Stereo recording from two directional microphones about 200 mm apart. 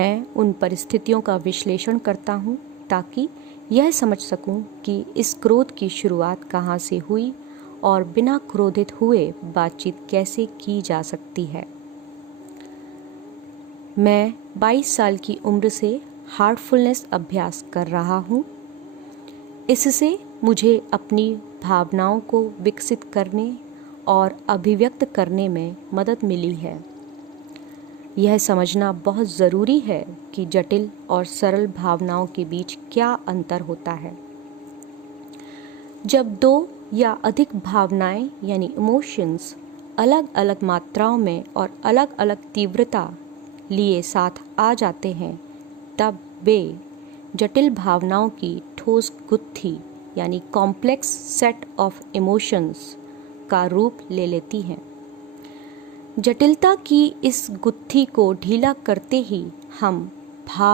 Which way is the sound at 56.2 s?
50° right (ahead or behind).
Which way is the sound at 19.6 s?
55° right (ahead or behind).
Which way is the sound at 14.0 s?
50° right (ahead or behind).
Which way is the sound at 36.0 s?
55° right (ahead or behind).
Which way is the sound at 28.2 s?
55° right (ahead or behind).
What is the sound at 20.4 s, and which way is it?
A woman's voice, 60° right (ahead or behind).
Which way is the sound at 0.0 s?
55° right (ahead or behind).